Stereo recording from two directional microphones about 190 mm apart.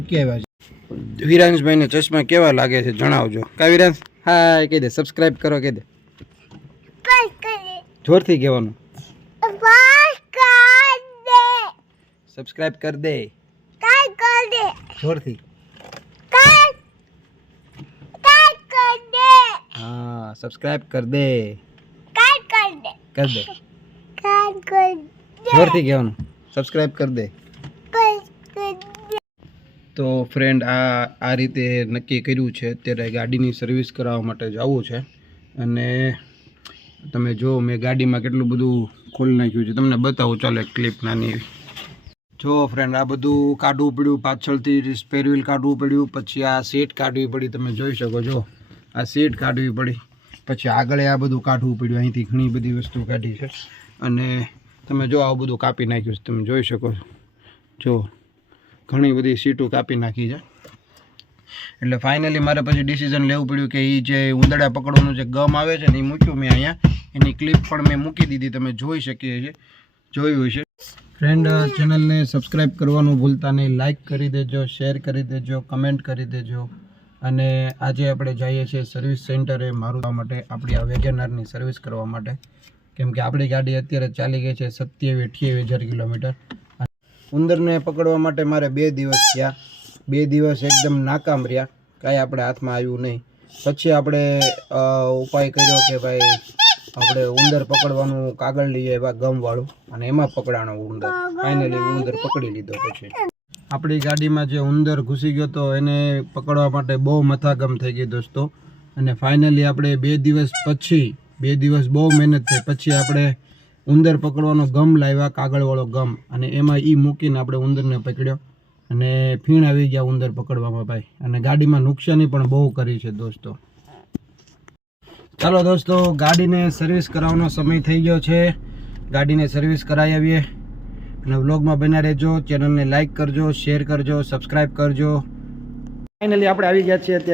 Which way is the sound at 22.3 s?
5° left (ahead or behind).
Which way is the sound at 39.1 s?
40° left (ahead or behind).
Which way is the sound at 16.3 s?
15° left (ahead or behind).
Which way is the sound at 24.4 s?
5° right (ahead or behind).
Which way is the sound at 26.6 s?
15° left (ahead or behind).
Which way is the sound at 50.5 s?
30° left (ahead or behind).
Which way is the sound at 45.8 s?
25° left (ahead or behind).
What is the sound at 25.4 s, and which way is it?
Speech, centre (ahead or behind).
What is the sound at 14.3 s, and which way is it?
A child's voice, centre (ahead or behind).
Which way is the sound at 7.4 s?
5° left (ahead or behind).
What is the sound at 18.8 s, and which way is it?
Child singing, 5° left (ahead or behind).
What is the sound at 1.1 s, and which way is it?
Speech, 5° left (ahead or behind).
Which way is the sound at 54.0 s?
20° left (ahead or behind).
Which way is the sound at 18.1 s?
10° left (ahead or behind).